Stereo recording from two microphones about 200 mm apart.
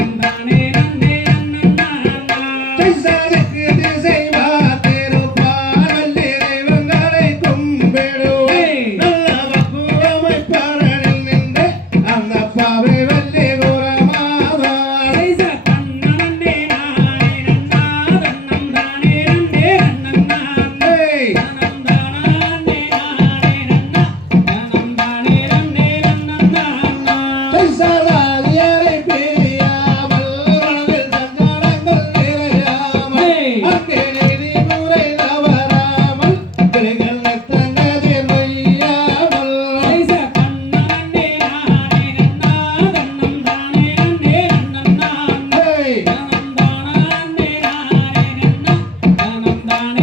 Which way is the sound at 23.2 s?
35° left (ahead or behind).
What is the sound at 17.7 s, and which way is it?
Tabla, 45° left (ahead or behind).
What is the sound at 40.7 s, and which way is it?
Tabla, 30° left (ahead or behind).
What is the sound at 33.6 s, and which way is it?
Music, 30° left (ahead or behind).